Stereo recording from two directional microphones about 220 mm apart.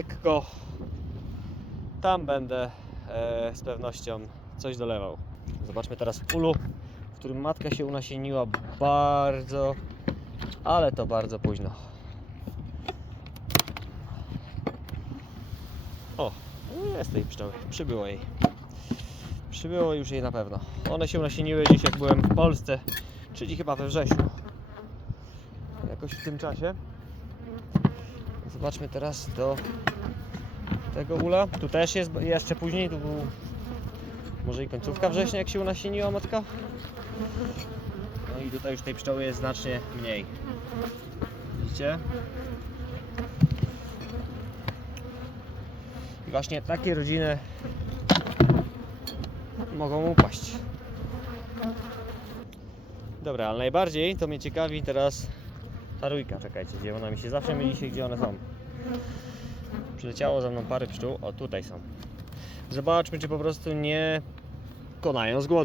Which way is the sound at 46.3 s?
Centre (ahead or behind).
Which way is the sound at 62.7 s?
5° right (ahead or behind).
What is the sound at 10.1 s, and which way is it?
Vehicle, 25° left (ahead or behind).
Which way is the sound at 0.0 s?
10° right (ahead or behind).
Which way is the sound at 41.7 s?
5° right (ahead or behind).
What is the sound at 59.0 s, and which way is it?
Insect, centre (ahead or behind).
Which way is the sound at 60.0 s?
Centre (ahead or behind).